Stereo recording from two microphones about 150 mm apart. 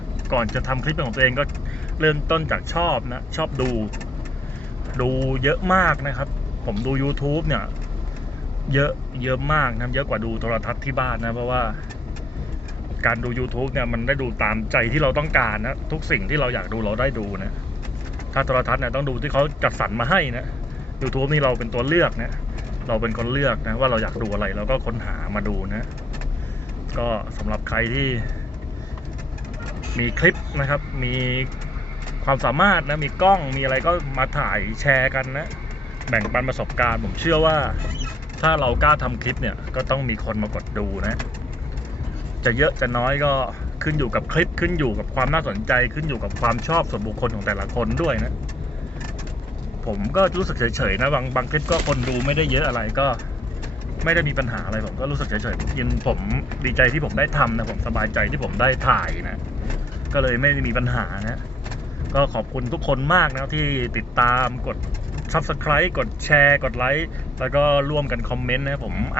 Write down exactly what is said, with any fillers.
ก่อนจะทำคลิปของตัวเองก็เริ่มต้นจากชอบนะชอบดูดูเยอะมากนะครับผมดู YouTube เนี่ยเยอะเยอะมากนะเยอะกว่าดูโทรทัศน์ที่บ้านนะเพราะว่าการดู YouTube เนี่ยมันได้ดูตามใจที่เราต้องการนะทุกสิ่งที่เราอยากดูเราได้ดูนะถ้าโทรทัศน์เนี่ยต้องดูที่เขาจัดสรรมาให้นะ YouTube นี่เราเป็นตัวเลือกนะเราเป็นคนเลือกนะว่าเราอยากดูอะไรเราก็ค้นหามาดูนะก็สำหรับใครที่มีคลิปนะครับมีความสามารถนะมีกล้องมีอะไรก็มาถ่ายแชร์กันนะแบ่งปันประสบการณ์ผมเชื่อว่าถ้าเรากล้าทำคลิปเนี่ยก็ต้องมีคนมากดดูนะจะเยอะจะน้อยก็ขึ้นอยู่กับคลิปขึ้นอยู่กับความน่าสนใจขึ้นอยู่กับความชอบส่วนบุคคลของแต่ละคนด้วยนะผมก็รู้สึกเฉยๆนะบางบางคลิปก็คนดูไม่ได้เยอะอะไรก็ไม่ได้มีปัญหาอะไรผมก็รู้สึกเฉยๆยินผมดีใจที่ผมได้ทำนะผมสบายใจที่ผมได้ถ่ายนะก็เลยไม่ได้มีปัญหานะก็ขอบคุณทุกคนมากนะที่ติดตามกด ซับสไครบ์ กดแชร์กดไลค์แล้วก็ร่วมกันคอมเมนต์นะผม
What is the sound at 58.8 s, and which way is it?
Speech, 5° left (ahead or behind).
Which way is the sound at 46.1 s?
20° left (ahead or behind).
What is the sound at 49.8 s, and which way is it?
Speech, 20° left (ahead or behind).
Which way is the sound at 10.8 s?
30° left (ahead or behind).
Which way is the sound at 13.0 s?
15° left (ahead or behind).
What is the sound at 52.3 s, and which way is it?
Speech, 35° left (ahead or behind).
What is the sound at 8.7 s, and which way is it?
Speech, 25° left (ahead or behind).